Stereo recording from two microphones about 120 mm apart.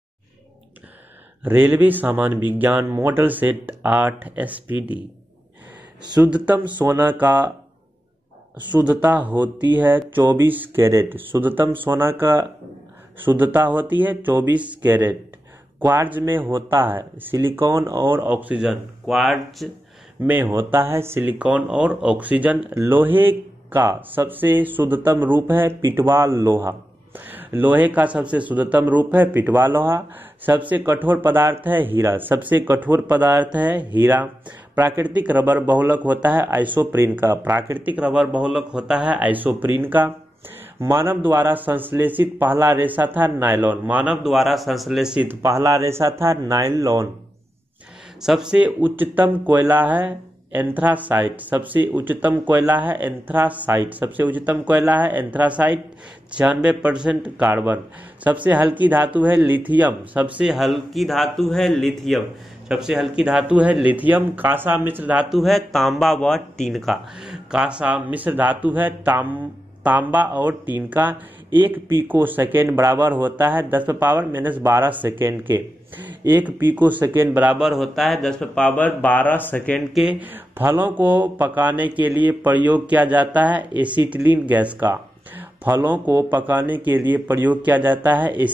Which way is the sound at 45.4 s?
25° right (ahead or behind).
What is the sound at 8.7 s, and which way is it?
Speech, 15° right (ahead or behind).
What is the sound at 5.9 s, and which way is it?
Speech, 35° right (ahead or behind).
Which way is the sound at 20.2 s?
15° right (ahead or behind).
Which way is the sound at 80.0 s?
10° right (ahead or behind).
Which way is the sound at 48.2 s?
5° right (ahead or behind).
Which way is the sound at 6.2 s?
10° right (ahead or behind).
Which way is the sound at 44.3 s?
Centre (ahead or behind).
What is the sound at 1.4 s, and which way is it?
Speech, 15° right (ahead or behind).